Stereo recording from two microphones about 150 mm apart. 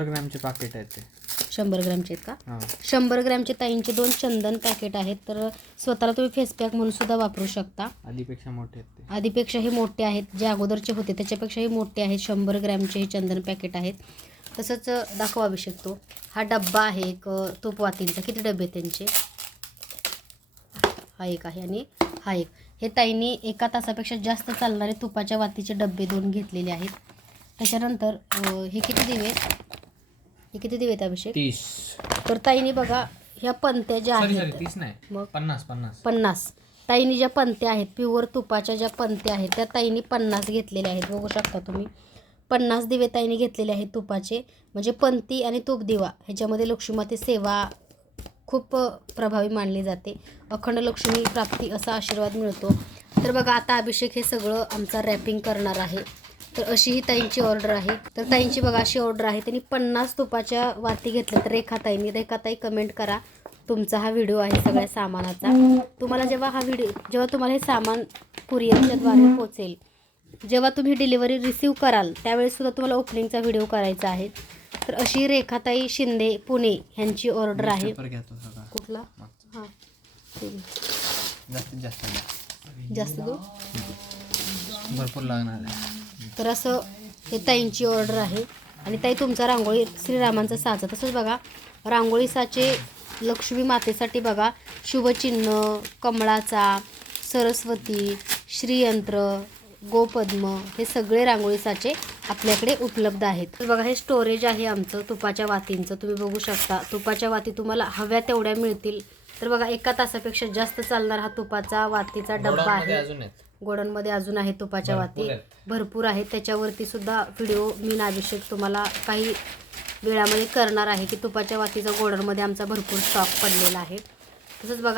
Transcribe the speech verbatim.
ग्रॅमचे पाकिट आहेत ते शंभर ग्रॅमचे आहेत का? शंभर ग्रॅमचे ताईंचे दोन चंदन पॅकेट आहेत. तर स्वतःला तुम्ही फेस पॅक म्हणून सुद्धा वापरू शकता. आधीपेक्षा मोठे आहेत ते आधीपेक्षाही मोठे आहेत. जे अगोदरचे होते त्याच्यापेक्षाही मोठे आहेत. शंभर ग्रॅमचे हे चंदन पॅकेट आहेत. तसंच दाखवा अभिषेक तो हा डब्बा आहे एक तूपवातींचा. किती डबे त्यांचे? हा एक आहे आणि हा एक. हे ताईंनी एका तासापेक्षा जास्त चालणारे तुपाच्या वातीचे डबे दोन घेतलेले आहेत. त्याच्यानंतर हे किती दिवे हे किती दिवे आहेत अभिषेक? तीस. तर ताईंनी बघा ह्या पंत्या ज्या आहेत तीस नाही मग पन्नास पन्नास पन्नास ताईंनी ज्या पंत्या आहेत प्युअर तुपाच्या ज्या पंत्या आहेत त्या ताईंनी पन्नास घेतलेल्या आहेत. बघू शकता तुम्ही पन्नास दिवे ताईंनी घेतलेले आहेत तुपाचे. म्हणजे पंती आणि तूप दिवा ह्याच्यामध्ये लक्ष्मीमाते सेवा खूप प्रभावी मानली जाते. अखंड लक्ष्मी प्राप्ती असा आशीर्वाद मिळतो. तर बघा आता अभिषेक हे सगळं आमचा रॅपिंग करणार आहे. तर अशी ही ताईंची ऑर्डर आहे. तर ताईंची बघा अशी ऑर्डर आहे. त्यांनी पन्नास तुपाच्या वाती घेतल्या. तर रेखाताईंनी रेखाताई कमेंट करा तुमचा हा व्हिडिओ आहे सगळ्या सामानाचा. तुम्हाला जेव्हा हा व्हिडिओ जेव्हा तुम्हाला हे सामान कुरिअरच्याद्वारे पोचेल जेव्हा तुम्ही डिलिव्हरी रिसीव कराल त्यावेळेससुद्धा तुम्हाला ओपनिंगचा व्हिडिओ करायचा आहे. तर अशी रेखाताई शिंदे पुणे ह्यांची ऑर्डर आहे. कुठला? हां जास्तीत जास्त जास्त दो भरपूर लागणार आहे. तर असं हे ताईंची ऑर्डर आहे. आणि ताई तुमचा रांगोळी श्रीरामांचा साचा. तसंच बघा रांगोळी साचे लक्ष्मी मातेसाठी बघा शुभचिन्ह कमळाचा सरस्वती श्रीयंत्र गोपद्म हे सगळे रांगोळी साचे आपल्याकडे उपलब्ध आहेत. तर बघा हे स्टोरेज आहे आमचं तुपाच्या वातींचं. तुम्ही बघू शकता तुपाच्या वाती तुम्हाला हव्या तेवढ्या मिळतील. तर बघा एका तासापेक्षा जास्त चालणार हा तुपाचा वातीचा डब्बा आहे. गोडाऊनमध्ये अजून आहे तुपाच्या वाती भरपूर आहेत. त्याच्यावरती सुद्धा व्हिडिओ मी अभिषेक तुम्हाला काही वेळामध्ये करणार आहे की तुपाच्या वातीचा गोडाऊनमध्ये आमचा भरपूर स्टॉक पडलेला आहे. तसंच बघा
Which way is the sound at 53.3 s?
10° left (ahead or behind).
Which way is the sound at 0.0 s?
15° left (ahead or behind).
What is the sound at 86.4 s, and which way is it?
Speech, centre (ahead or behind).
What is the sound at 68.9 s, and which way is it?
Speech, 10° left (ahead or behind).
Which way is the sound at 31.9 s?
5° left (ahead or behind).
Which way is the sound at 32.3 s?
5° right (ahead or behind).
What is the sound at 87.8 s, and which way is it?
Speech, 10° right (ahead or behind).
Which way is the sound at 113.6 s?
20° right (ahead or behind).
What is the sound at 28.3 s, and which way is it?
Speech, 10° left (ahead or behind).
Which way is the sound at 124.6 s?
10° right (ahead or behind).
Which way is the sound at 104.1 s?
10° right (ahead or behind).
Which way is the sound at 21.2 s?
Centre (ahead or behind).